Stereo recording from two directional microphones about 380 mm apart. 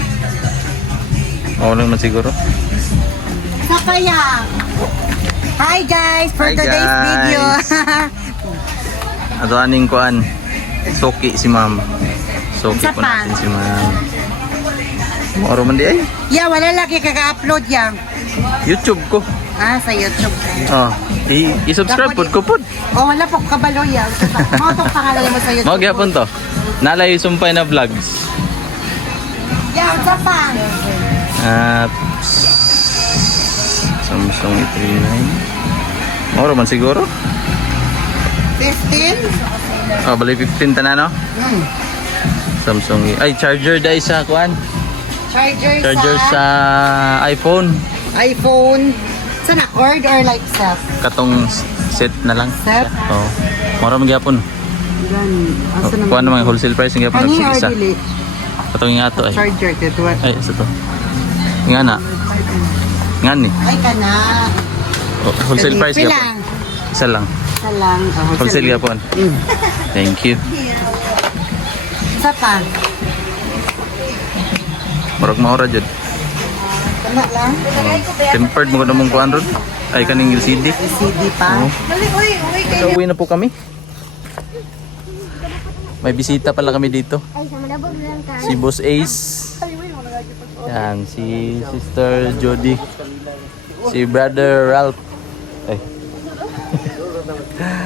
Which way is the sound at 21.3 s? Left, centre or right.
Centre.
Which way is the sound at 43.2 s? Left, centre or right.
Centre.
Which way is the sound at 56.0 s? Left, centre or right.
Centre.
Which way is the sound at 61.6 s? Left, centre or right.
Centre.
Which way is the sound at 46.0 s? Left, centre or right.
Right.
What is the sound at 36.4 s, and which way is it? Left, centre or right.
Speech, centre.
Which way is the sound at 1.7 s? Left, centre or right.
Centre.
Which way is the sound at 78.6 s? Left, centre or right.
Centre.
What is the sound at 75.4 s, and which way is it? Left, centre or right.
Speech, centre.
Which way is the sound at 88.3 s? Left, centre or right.
Centre.